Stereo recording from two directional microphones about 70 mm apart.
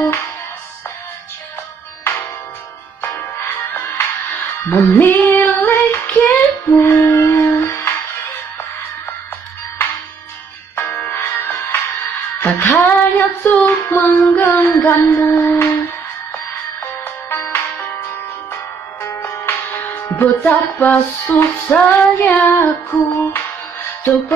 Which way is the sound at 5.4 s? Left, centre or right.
Left.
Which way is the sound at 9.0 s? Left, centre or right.
Left.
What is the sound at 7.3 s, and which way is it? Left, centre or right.
Music, left.